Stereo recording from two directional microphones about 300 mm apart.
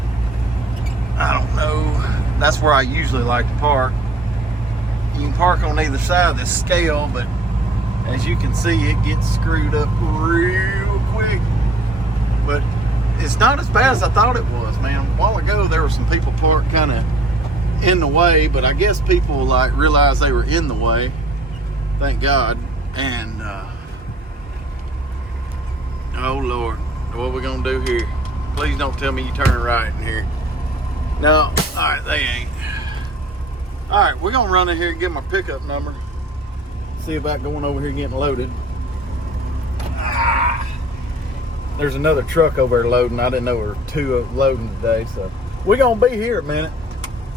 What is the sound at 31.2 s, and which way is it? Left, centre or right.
Speech, centre.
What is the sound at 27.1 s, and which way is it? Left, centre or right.
Speech, centre.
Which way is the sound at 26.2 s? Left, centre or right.
Centre.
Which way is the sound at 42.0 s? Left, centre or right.
Right.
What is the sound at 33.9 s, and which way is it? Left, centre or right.
Speech, centre.